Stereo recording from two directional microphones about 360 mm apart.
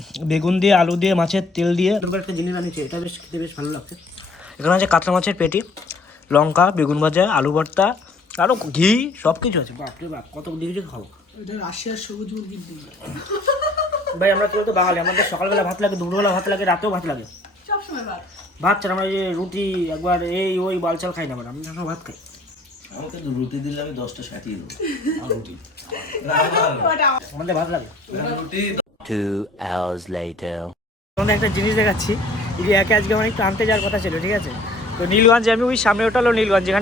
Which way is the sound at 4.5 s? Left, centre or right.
Centre.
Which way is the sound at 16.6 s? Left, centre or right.
Centre.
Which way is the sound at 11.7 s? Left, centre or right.
Centre.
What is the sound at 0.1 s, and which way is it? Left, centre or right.
Speech, centre.